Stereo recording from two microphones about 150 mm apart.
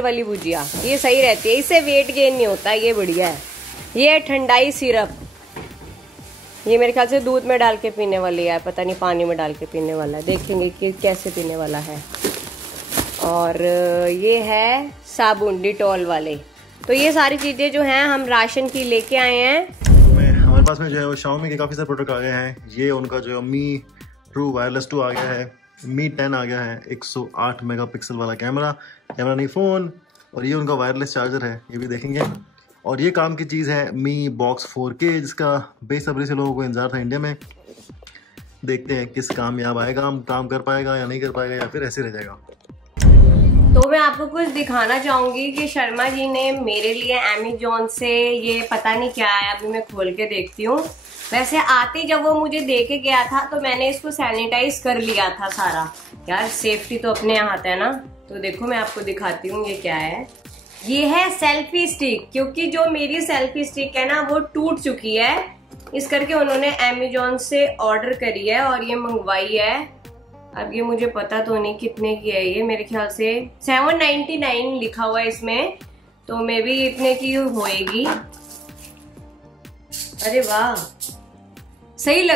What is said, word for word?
वाली भुजिया ये सही रहती है, इससे वेट गेन नहीं होता, ये बढ़िया है। ये ठंडाई सिरप, ये मेरे ख्याल से दूध में डाल के पीने वाली है, पता नहीं पानी में डाल के पीने वाला है, देखेंगे कि कैसे पीने वाला है। और ये है साबुन डिटॉल वाले। तो ये सारी चीजें जो हैं हम राशन की लेके आए हैं। हमारे पास में जो है वो Xiaomi के काफी सारे प्रोडक्ट आ गए हैं। ये उनका जो है मी ट्रू वायरलेस टू आ गया है, मी टेन आ गया है, एक सौ आठ मेगापिक्सल वाला कैमरा, कैमरा नहीं फोन, और ये उनका वायरलेस चार्जर है, ये भी देखेंगे। और ये काम की चीज़ है मी बॉक्स फोर के, जिसका बेसब्री से लोगों को इंतजार था इंडिया में। देखते हैं किस कामयाब आएगा, हम काम कर पाएगा या नहीं कर पाएगा या फिर ऐसे रह जाएगा। तो मैं आपको कुछ दिखाना चाहूंगी कि शर्मा जी ने मेरे लिए अमेजोन से ये पता नहीं क्या है, अभी मैं खोल के देखती हूँ। वैसे आते जब वो मुझे दे के गया था तो मैंने इसको सैनिटाइज कर लिया था सारा। यार सेफ्टी तो अपने हाथ है ना। तो देखो मैं आपको दिखाती हूँ ये क्या है। ये है सेल्फी स्टिक, क्योंकि जो मेरी सेल्फी स्टिक है ना वो टूट चुकी है, इस करके उन्होंने अमेजोन से ऑर्डर करी है और ये मंगवाई है। अब ये मुझे पता तो नहीं कितने की है, ये मेरे ख्याल से सेवन नाइन्टी नाइन लिखा हुआ है इसमें, तो मे बी इतने की होएगी। अरे वाह सही लग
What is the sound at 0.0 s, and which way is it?
Speech, 5° right (ahead or behind).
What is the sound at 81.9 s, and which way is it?
A woman's voice, centre (ahead or behind).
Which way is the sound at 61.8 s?
5° left (ahead or behind).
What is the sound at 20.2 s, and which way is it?
Vehicle, 10° left (ahead or behind).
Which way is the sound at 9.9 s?
25° right (ahead or behind).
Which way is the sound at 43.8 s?
Centre (ahead or behind).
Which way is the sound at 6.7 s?
5° right (ahead or behind).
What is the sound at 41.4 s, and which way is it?
Speech, 15° left (ahead or behind).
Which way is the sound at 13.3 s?
15° right (ahead or behind).